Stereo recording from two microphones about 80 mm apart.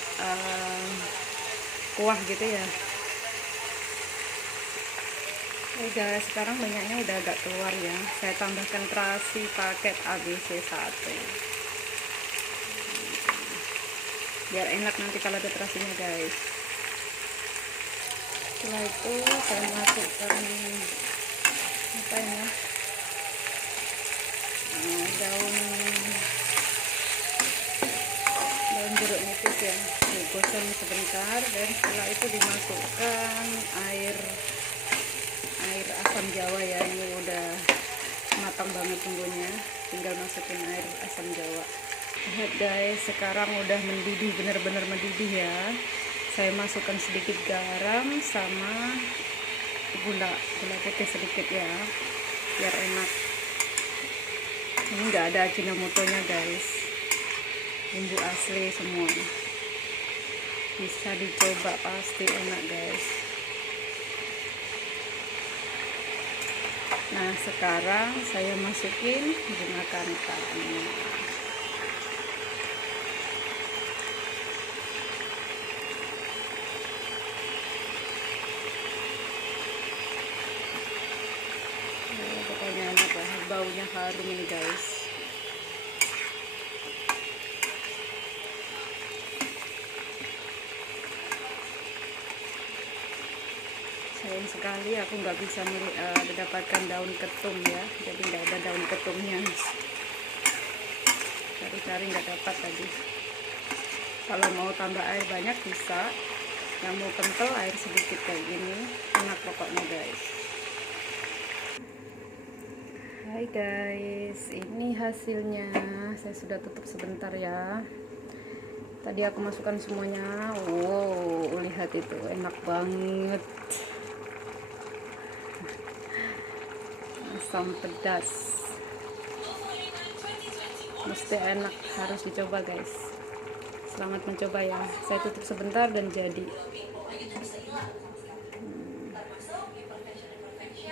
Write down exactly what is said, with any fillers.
uh, kuah gitu ya. Udah, sekarang minyaknya udah agak keluar ya. Saya tambahkan terasi paket A B C satu biar enak nanti kalau ada terasinya guys. Setelah itu saya masukkan apa ini, nah, daun daun jeruk nipis ya, digosong sebentar, dan setelah itu dimasukkan air air asam jawa ya. Ini udah matang banget bumbunya, tinggal masukin air asam jawa. Lihat guys, sekarang udah mendidih, bener-bener mendidih ya. Saya masukkan sedikit garam sama gula gula putih sedikit ya, biar enak. Ini nggak ada ajinomotonya guys, bumbu asli semua. Bisa dicoba, pasti enak guys. Nah, sekarang saya masukin bunga kentangnya. Oh, pokoknya enak banget, baunya harum ini guys. Sayang sekali aku nggak bisa uh, mendapatkan daun ketum ya, jadi nggak ada daun ketumnya, cari-cari nggak dapat tadi. Kalau mau tambah air banyak bisa, yang mau kental air sedikit kayak gini, enak pokoknya guys. Hai guys, ini hasilnya. Saya sudah tutup sebentar ya. Tadi aku masukkan semuanya. Wow, lihat itu enak banget. Asam pedas, mesti enak, harus dicoba guys. Selamat mencoba ya. Saya tutup sebentar dan jadi.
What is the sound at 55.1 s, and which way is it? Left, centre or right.
Speech, centre.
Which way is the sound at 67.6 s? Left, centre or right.
Left.